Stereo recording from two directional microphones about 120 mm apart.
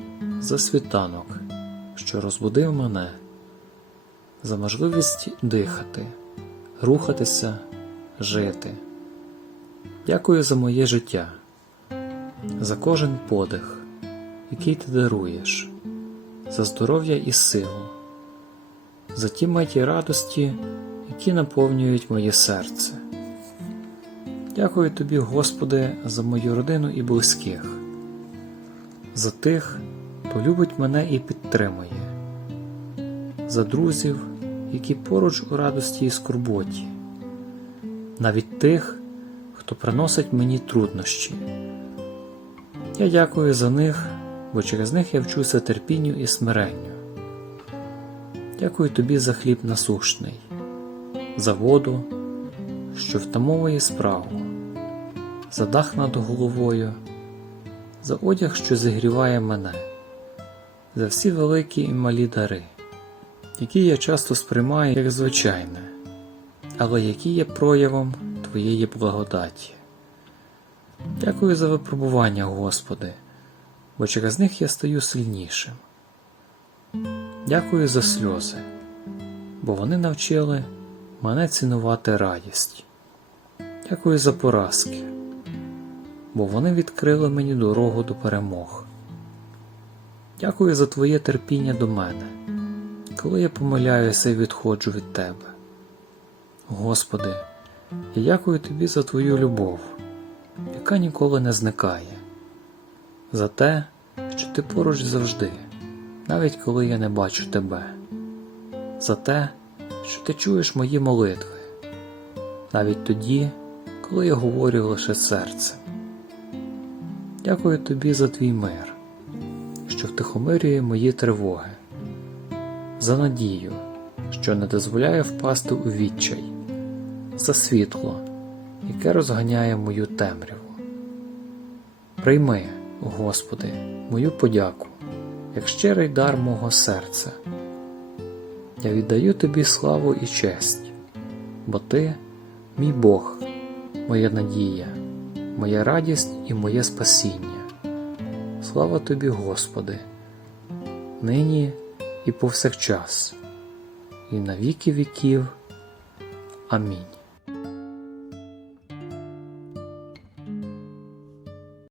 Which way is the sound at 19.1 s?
70° right (ahead or behind).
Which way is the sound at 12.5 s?
75° right (ahead or behind).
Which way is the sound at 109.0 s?
50° right (ahead or behind).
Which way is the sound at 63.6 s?
65° right (ahead or behind).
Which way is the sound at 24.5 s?
60° right (ahead or behind).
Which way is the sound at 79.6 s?
60° right (ahead or behind).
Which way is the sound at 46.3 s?
65° right (ahead or behind).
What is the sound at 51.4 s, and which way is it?
Speech, 75° right (ahead or behind).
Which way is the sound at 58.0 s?
55° right (ahead or behind).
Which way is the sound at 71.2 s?
60° right (ahead or behind).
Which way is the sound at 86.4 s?
65° right (ahead or behind).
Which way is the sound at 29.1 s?
75° right (ahead or behind).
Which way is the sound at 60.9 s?
60° right (ahead or behind).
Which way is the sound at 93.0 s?
50° right (ahead or behind).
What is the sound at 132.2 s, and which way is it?
Speech, 45° right (ahead or behind).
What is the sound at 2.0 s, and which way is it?
Speech, 65° right (ahead or behind).